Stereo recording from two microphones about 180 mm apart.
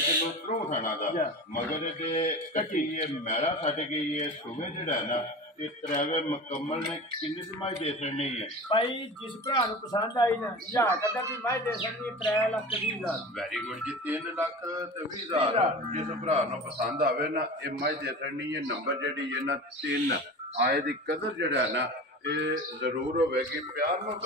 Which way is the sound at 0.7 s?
45° left (ahead or behind).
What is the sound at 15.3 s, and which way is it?
A man's voice, 35° right (ahead or behind).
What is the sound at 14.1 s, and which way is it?
Music, 15° right (ahead or behind).